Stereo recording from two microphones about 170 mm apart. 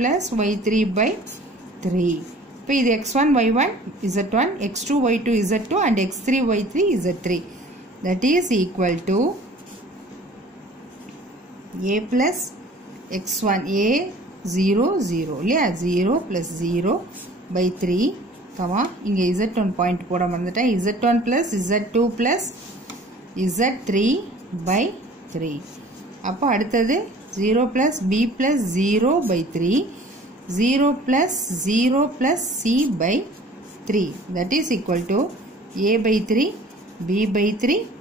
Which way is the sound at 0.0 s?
45° right (ahead or behind).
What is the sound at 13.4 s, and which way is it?
A woman's voice, 50° right (ahead or behind).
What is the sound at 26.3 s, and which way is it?
Speech, 50° right (ahead or behind).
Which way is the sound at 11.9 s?
50° right (ahead or behind).